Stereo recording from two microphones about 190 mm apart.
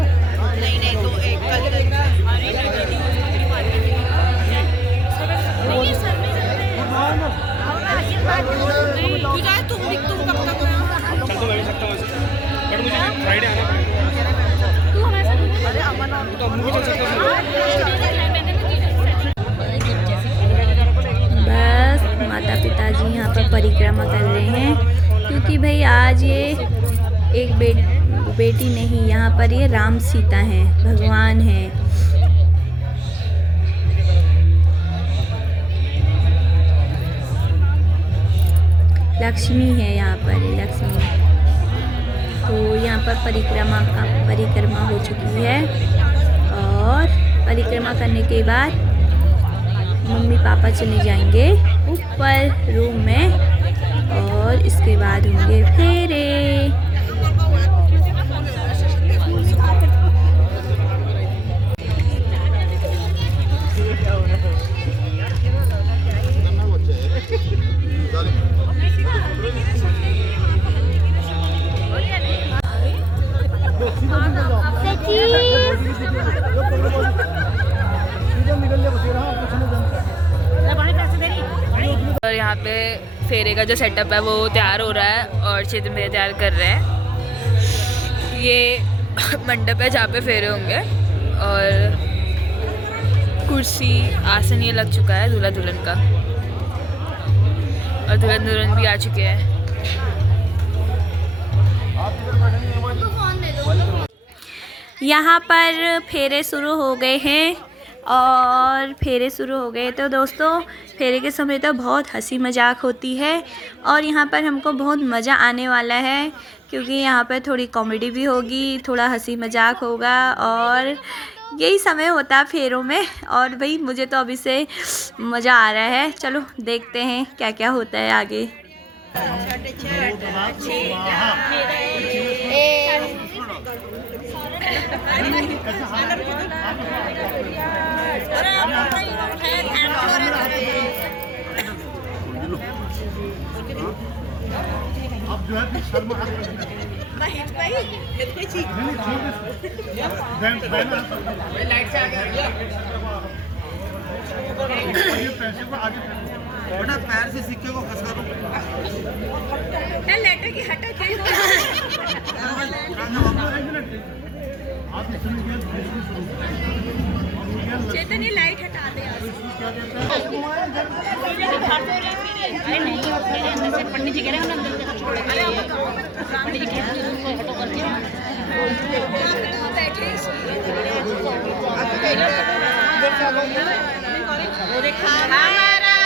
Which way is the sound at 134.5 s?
65° left (ahead or behind).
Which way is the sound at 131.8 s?
55° left (ahead or behind).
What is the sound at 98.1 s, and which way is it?
Speech, 10° left (ahead or behind).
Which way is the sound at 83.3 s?
30° left (ahead or behind).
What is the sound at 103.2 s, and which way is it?
Speech, 50° right (ahead or behind).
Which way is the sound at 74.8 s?
5° left (ahead or behind).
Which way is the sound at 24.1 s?
55° left (ahead or behind).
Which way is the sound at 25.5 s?
Centre (ahead or behind).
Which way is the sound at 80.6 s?
20° right (ahead or behind).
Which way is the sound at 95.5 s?
25° left (ahead or behind).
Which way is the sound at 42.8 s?
Centre (ahead or behind).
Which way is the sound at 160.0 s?
65° left (ahead or behind).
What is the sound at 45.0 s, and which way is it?
A woman's voice, centre (ahead or behind).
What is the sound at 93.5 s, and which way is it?
Speech, 30° left (ahead or behind).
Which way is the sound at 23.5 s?
Centre (ahead or behind).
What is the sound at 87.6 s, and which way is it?
Music, 35° left (ahead or behind).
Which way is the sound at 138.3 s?
65° left (ahead or behind).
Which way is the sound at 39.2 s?
Centre (ahead or behind).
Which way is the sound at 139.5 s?
65° left (ahead or behind).